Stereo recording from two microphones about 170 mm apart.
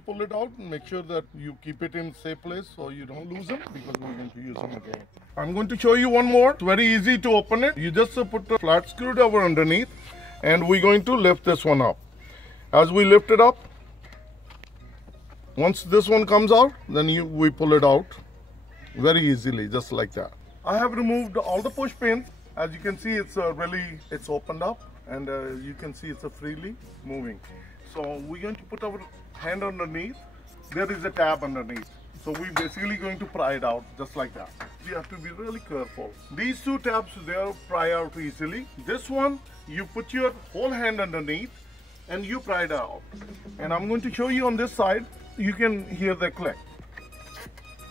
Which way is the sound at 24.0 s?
20° left (ahead or behind).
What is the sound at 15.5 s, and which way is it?
Speech, 15° left (ahead or behind).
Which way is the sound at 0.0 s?
35° left (ahead or behind).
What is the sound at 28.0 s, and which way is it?
Speech, 5° left (ahead or behind).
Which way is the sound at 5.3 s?
10° left (ahead or behind).